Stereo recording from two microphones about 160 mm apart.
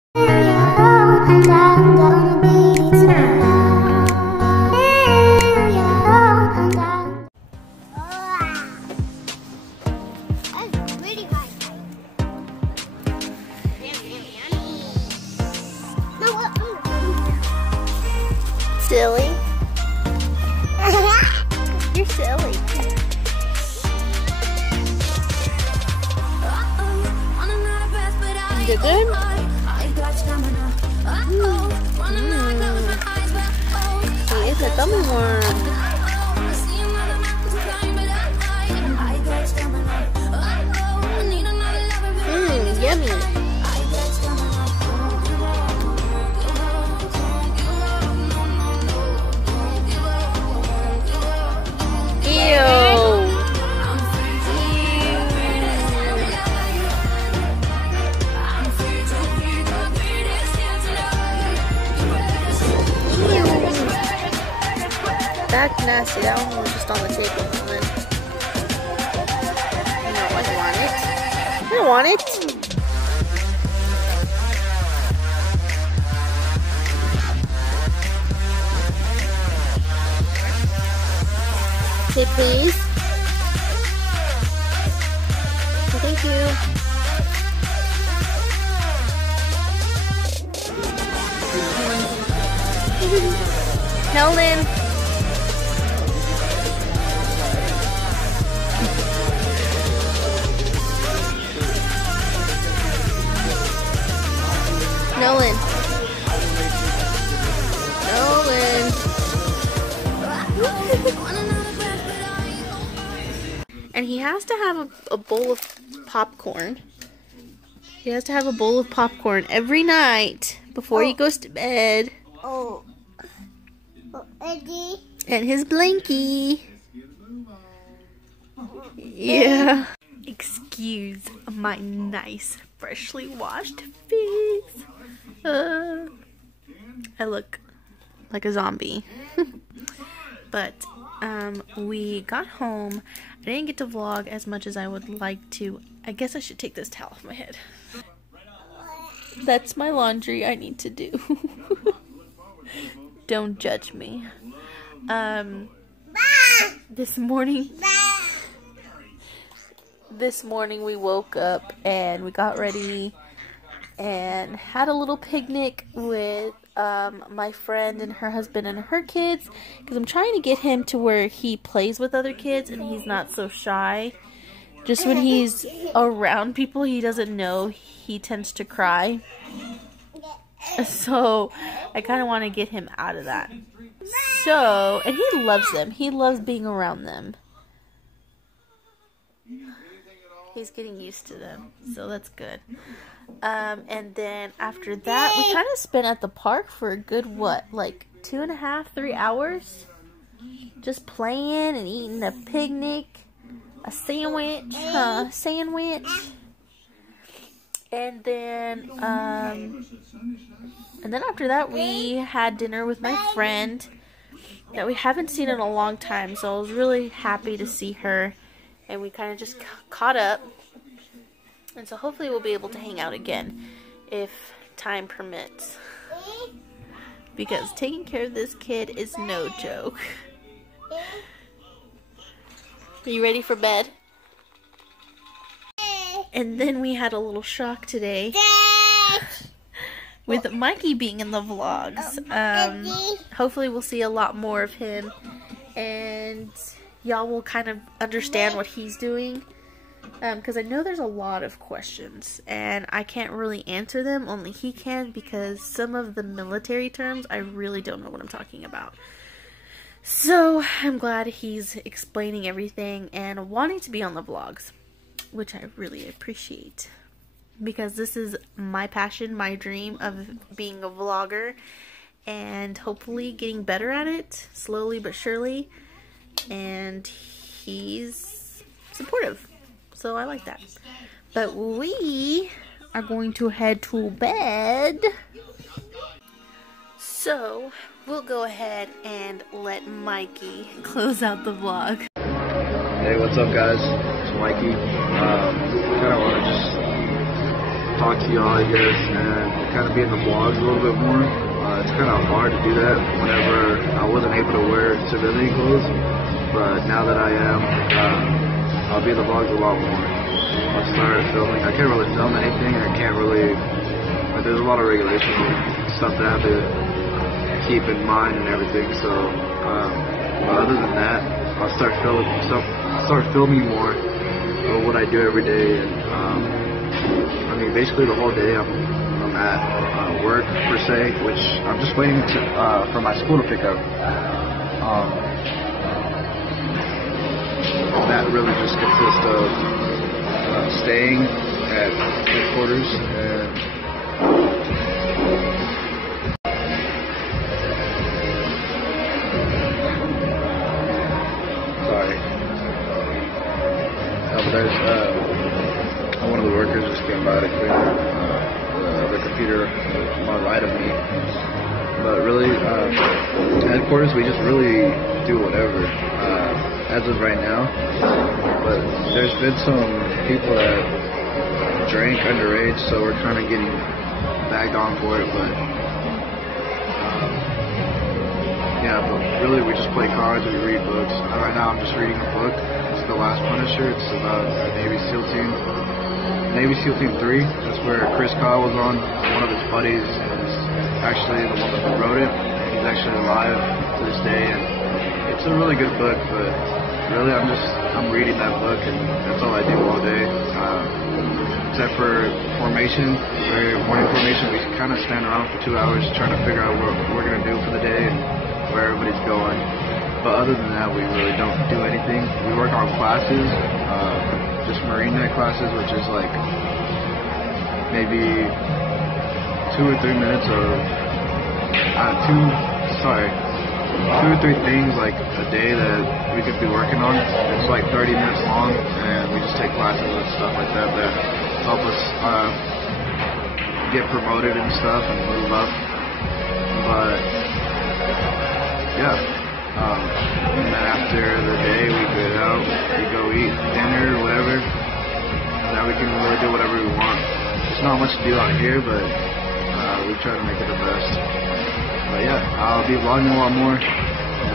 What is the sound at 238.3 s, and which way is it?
Child singing, 40° right (ahead or behind).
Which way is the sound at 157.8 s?
40° right (ahead or behind).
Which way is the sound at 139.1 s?
25° right (ahead or behind).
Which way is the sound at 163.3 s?
40° right (ahead or behind).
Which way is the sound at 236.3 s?
Centre (ahead or behind).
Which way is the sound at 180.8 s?
5° right (ahead or behind).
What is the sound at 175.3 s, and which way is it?
A child's voice, 45° left (ahead or behind).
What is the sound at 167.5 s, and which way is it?
A woman's voice, 20° left (ahead or behind).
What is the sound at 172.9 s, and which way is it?
A woman's voice, 10° right (ahead or behind).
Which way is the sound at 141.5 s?
5° right (ahead or behind).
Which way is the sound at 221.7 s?
5° right (ahead or behind).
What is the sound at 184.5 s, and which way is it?
A woman's voice, 5° right (ahead or behind).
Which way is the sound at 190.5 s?
15° left (ahead or behind).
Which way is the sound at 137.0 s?
10° right (ahead or behind).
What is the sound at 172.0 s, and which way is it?
A woman's voice, centre (ahead or behind).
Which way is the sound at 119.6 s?
Centre (ahead or behind).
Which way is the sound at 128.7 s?
15° right (ahead or behind).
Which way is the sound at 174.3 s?
45° left (ahead or behind).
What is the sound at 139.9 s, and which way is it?
Music, 10° right (ahead or behind).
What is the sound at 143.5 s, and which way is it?
Speech, 10° right (ahead or behind).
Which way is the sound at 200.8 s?
10° left (ahead or behind).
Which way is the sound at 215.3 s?
Centre (ahead or behind).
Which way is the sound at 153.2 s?
10° left (ahead or behind).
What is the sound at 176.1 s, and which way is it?
A woman's voice, 5° left (ahead or behind).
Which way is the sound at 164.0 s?
20° left (ahead or behind).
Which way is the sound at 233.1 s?
40° left (ahead or behind).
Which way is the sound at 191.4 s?
Centre (ahead or behind).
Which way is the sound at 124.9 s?
15° right (ahead or behind).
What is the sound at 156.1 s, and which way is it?
Babbling, 85° right.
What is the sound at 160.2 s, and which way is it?
A woman's voice, 20° left (ahead or behind).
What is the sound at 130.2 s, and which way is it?
Speech, 5° right (ahead or behind).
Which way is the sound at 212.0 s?
Centre (ahead or behind).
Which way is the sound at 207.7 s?
10° left (ahead or behind).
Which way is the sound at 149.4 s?
50° left (ahead or behind).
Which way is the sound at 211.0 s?
5° left (ahead or behind).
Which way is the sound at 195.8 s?
25° left (ahead or behind).